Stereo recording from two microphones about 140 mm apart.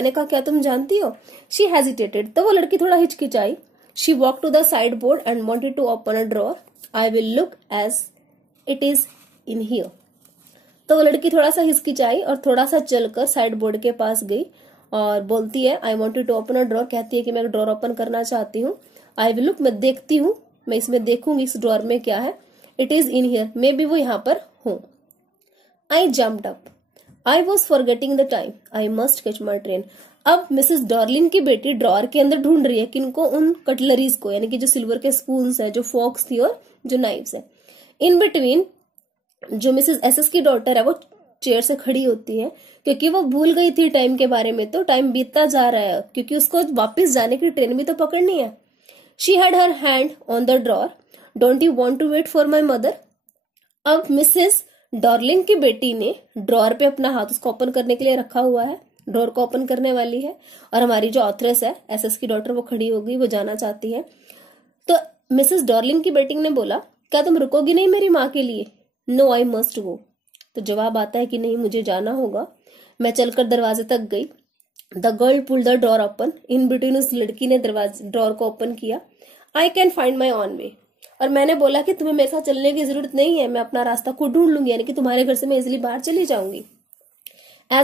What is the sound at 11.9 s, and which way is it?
A woman's voice, 25° right (ahead or behind).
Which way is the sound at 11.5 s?
40° right (ahead or behind).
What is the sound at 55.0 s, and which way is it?
A woman's voice, 30° right (ahead or behind).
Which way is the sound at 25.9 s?
30° right (ahead or behind).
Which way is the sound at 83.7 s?
25° right (ahead or behind).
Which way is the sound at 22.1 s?
30° right (ahead or behind).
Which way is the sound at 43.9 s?
30° right (ahead or behind).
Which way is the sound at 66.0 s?
40° right (ahead or behind).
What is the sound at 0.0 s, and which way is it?
A woman's voice, 30° right (ahead or behind).